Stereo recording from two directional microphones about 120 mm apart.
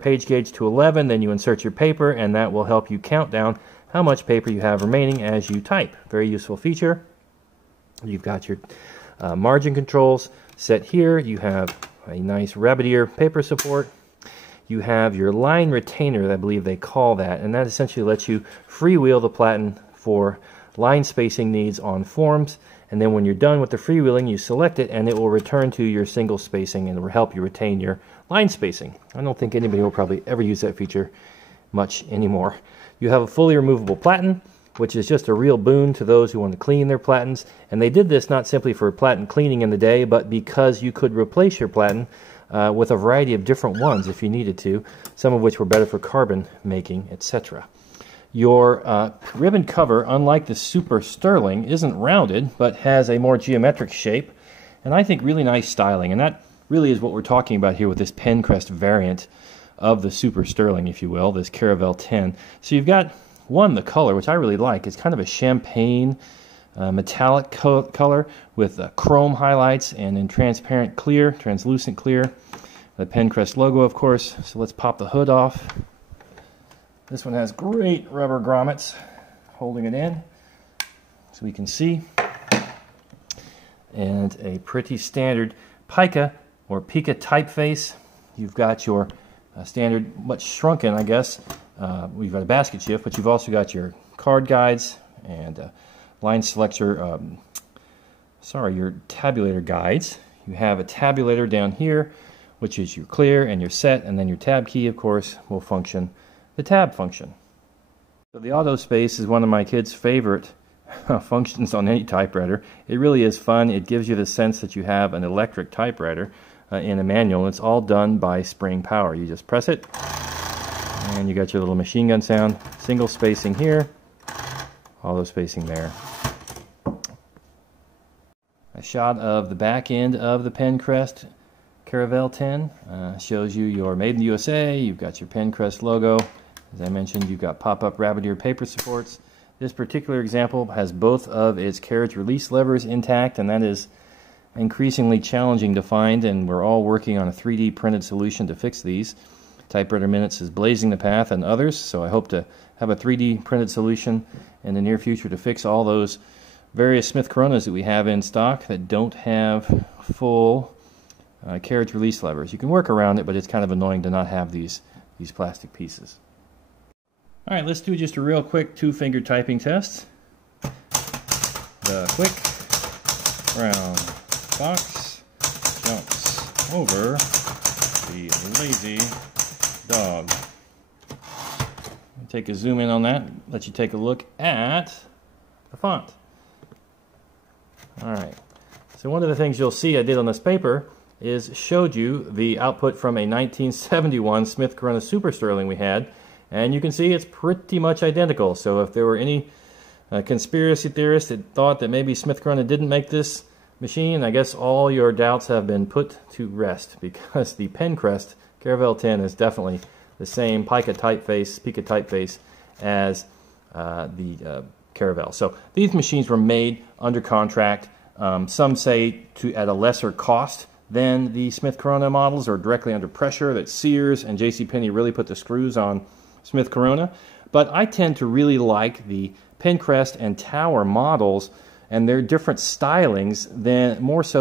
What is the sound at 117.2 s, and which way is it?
Speech, 15° right (ahead or behind).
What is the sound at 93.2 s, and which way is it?
Speech, 50° right (ahead or behind).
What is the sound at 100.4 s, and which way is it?
Speech, 70° right (ahead or behind).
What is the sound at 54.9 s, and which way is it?
Speech, 70° right (ahead or behind).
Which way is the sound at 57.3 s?
55° right (ahead or behind).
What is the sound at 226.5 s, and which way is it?
Speech, 45° right (ahead or behind).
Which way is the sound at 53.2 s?
10° right (ahead or behind).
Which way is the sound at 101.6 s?
35° right (ahead or behind).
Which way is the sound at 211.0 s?
25° right (ahead or behind).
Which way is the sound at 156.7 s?
50° right (ahead or behind).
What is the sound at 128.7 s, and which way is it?
Speech, 30° right (ahead or behind).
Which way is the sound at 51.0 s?
30° right (ahead or behind).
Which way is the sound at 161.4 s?
55° right (ahead or behind).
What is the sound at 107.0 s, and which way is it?
Speech, 20° right (ahead or behind).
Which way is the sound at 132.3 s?
30° right (ahead or behind).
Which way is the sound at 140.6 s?
30° right (ahead or behind).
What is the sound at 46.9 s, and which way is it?
Speech, 40° right (ahead or behind).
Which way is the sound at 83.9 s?
40° right (ahead or behind).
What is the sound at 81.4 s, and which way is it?
Speech, 50° right (ahead or behind).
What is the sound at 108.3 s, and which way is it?
Speech, 30° right (ahead or behind).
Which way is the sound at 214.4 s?
40° right (ahead or behind).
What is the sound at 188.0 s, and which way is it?
Speech, 25° right (ahead or behind).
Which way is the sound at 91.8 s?
40° right (ahead or behind).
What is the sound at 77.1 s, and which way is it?
Speech, 20° right (ahead or behind).